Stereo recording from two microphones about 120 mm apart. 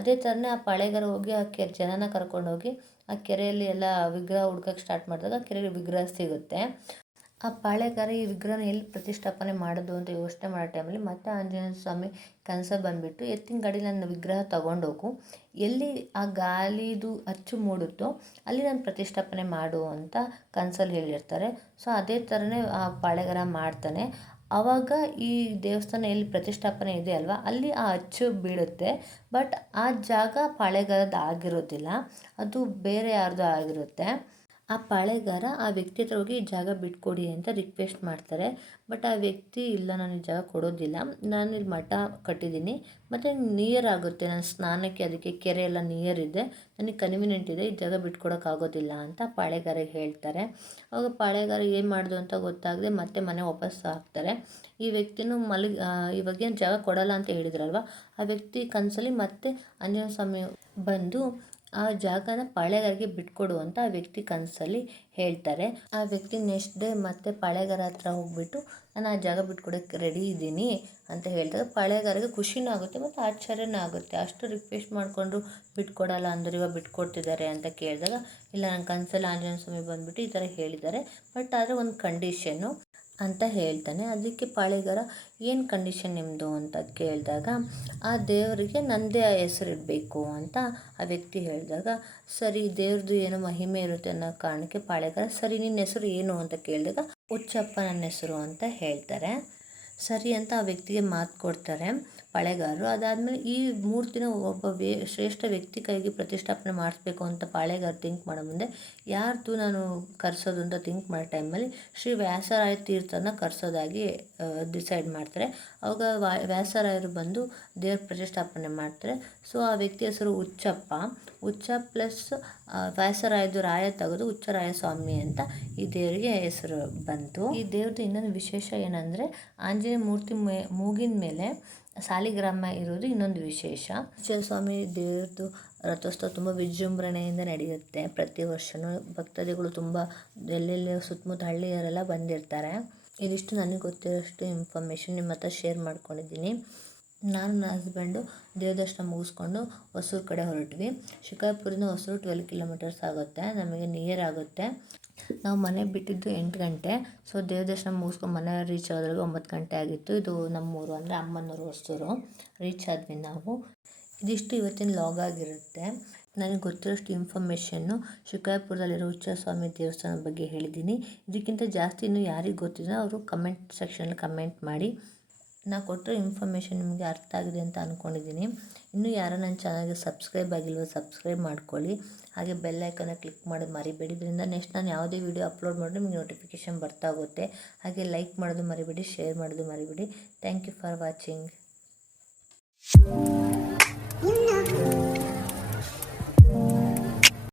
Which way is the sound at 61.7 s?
40° right (ahead or behind).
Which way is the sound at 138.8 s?
45° right (ahead or behind).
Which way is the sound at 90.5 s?
45° right (ahead or behind).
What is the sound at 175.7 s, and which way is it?
Speech, 50° right (ahead or behind).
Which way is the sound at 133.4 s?
45° right (ahead or behind).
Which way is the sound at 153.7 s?
60° right (ahead or behind).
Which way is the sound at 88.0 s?
40° right (ahead or behind).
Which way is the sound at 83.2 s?
40° right (ahead or behind).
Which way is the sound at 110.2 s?
50° right (ahead or behind).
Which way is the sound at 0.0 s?
35° right (ahead or behind).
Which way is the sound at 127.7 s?
35° right (ahead or behind).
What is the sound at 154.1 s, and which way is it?
Speech, 50° right (ahead or behind).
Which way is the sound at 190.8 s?
40° right (ahead or behind).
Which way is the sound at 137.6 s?
15° left (ahead or behind).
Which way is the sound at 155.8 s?
25° right (ahead or behind).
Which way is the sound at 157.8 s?
25° right (ahead or behind).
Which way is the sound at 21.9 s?
35° right (ahead or behind).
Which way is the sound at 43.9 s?
40° right (ahead or behind).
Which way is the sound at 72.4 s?
60° right (ahead or behind).